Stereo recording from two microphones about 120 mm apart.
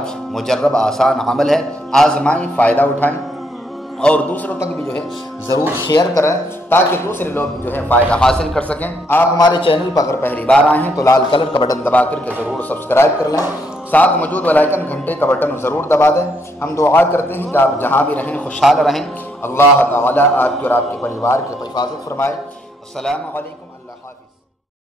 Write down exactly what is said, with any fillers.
मुजर्रब आसान अमल है, आजमाएं, फ़ायदा उठाएं और दूसरों तक भी जो है ज़रूर शेयर करें ताकि दूसरे लोग जो है फ़ायदा हासिल कर सकें। आप हमारे चैनल पर अगर पहली बार आए हैं तो लाल कलर का बटन दबा करके ज़रूर सब्सक्राइब कर लें, साथ मौजूद वाला आइकन घंटे का बटन ज़रूर दबा दें। हम दुआ करते हैं कि आप जहाँ भी रहें खुशहाल रहें, अल्लाह ताला आपके और आपके परिवार की हिफाजत फरमाए। अस्सलामु अलैकुम, अल्लाह हाफ़िज़।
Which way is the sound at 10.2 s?
10° left (ahead or behind).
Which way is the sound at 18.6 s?
Centre (ahead or behind).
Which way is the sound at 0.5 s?
5° left (ahead or behind).